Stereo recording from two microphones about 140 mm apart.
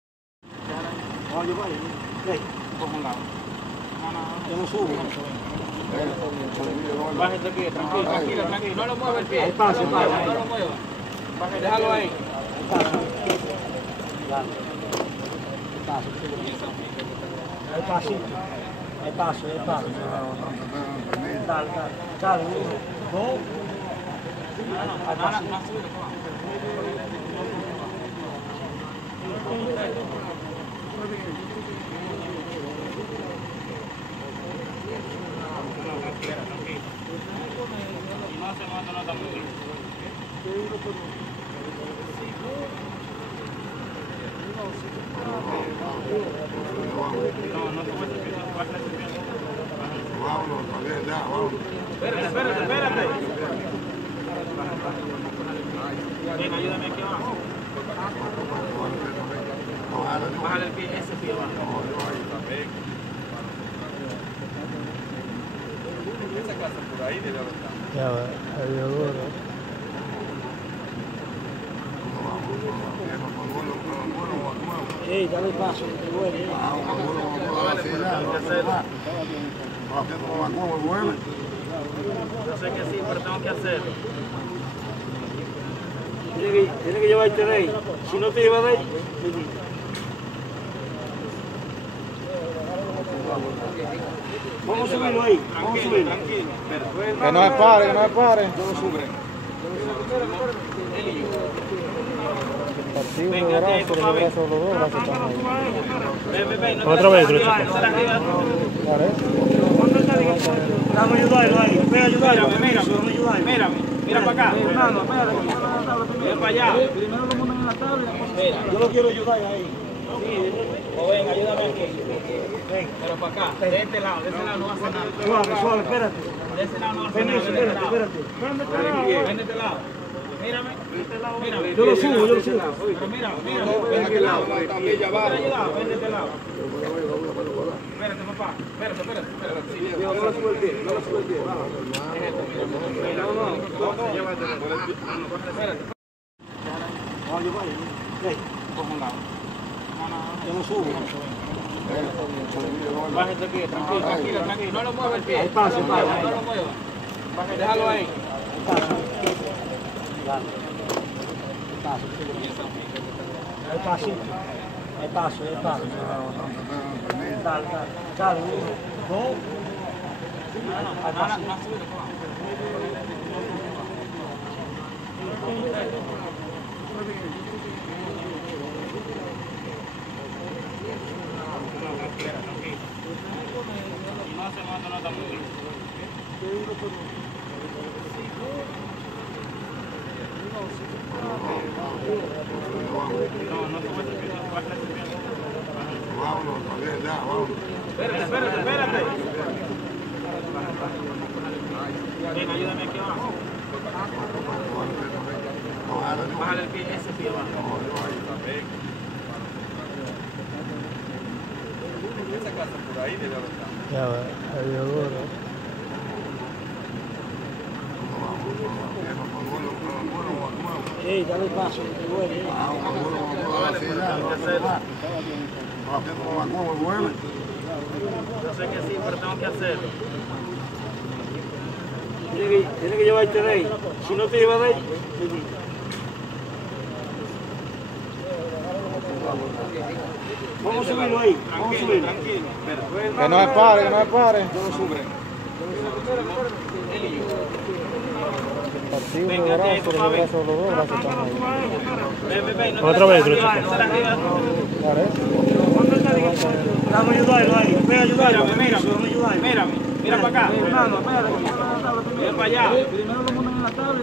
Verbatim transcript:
Oh, coba ini. Đây, không làm. Yang subuh. Bahe lagi, tranquilo, tranquilo, tranquilo. No lo mueva el pie. No lo mueva, no lo mueva. Baje, déjalo ahí. Ahí paso. Ahí paso, ahí paso. Dale, dale. Dale, uno, dos. Ahí paso. No, no te puedes empezar a bajar ese pie. Vámonos, ya, vámonos. Espérate, espérate, espérate. Ven, ayúdame aquí abajo. Bájale el pie, ese pie abajo. Esa casa por ahí debe haber estado. Ya va, ahí ahora. Ey, dale paso, que vuelve. Ah, bueno, vamos a hacer ya, no hacer más. Vamos a hacer como vacuno, vuelve. Yo sé que sí, pero tengo que hacerlo. Tiene que, tiene que llevarte de ahí. Si no te llevas de ahí, vamos a subirlo ahí, vamos a subirlo. Que no se pare, que no se pare. No lo sube. Venga, ahí, por favor. Otro metro, chicos. Vamos a ayudarlo ahí, ven a ayudarlo. Mírame, mírame, mira para acá. Hermano, espérate, ven para allá. Primero lo montan en la tabla. Yo lo quiero ayudar ahí. Sí, o ven, ayúdame aquí. Ven, pero para acá, de este lado, de ese lado no va a hacer nada. Suave, suave, espérate. De ese lado no va a hacer nada. Espérate, espérate. Ven de este lado. Mírame, mírame. Yo lo subo, yo lo subo. Pero mira, mira, ven de este lado. Ven de este lado. Espérate, papá. Espérate, espérate, espérate. No lo sube el pie, no lo sube el pie. No, no, no. Llévate, espérate. No, yo voy. Ven, por un lado. Yo no subo. Baje el pie, tranquilo, tranquilo, tranquilo. No lo mueva el pie. Ahí paso, no lo mueva, no lo mueva. Baje, déjalo ahí. Ahí paso. Ahí paso, ahí paso. Dale, dale. Dale, uno, dos. Ahí paso. No, no te puedes empezar a bajar ese pie. Vámonos, ya, vámonos. Espérate, espérate, espérate. Ven, ayúdame aquí abajo. Bájale el pie, ese pie abajo. Esa casa por ahí debe haber estado. Ya va, ahí ahora. Ey, dale paso, que vuelve. Ah, bueno, vamos a hacer ya, no hacer más. Vamos a hacer como vacuno, vuelve. Yo sé que sí, pero tengo que hacerlo. Tiene que, tiene que llevarte de ahí. Si no te llevas de ahí, vamos a subirlo ahí, vamos a subirlo. Que no se pare, que no se pare. No lo sube. Venga, ahí, por favor. Otro metro, chicos. Vamos a ayudarlo ahí, ven a ayudarlo. Mírame, mírame, mira para acá. Hermano, espérate. Ven para allá. Primero lo montan en la tabla.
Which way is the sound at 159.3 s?
55° left (ahead or behind).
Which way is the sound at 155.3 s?
10° left (ahead or behind).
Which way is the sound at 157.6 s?
Centre (ahead or behind).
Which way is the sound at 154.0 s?
10° left (ahead or behind).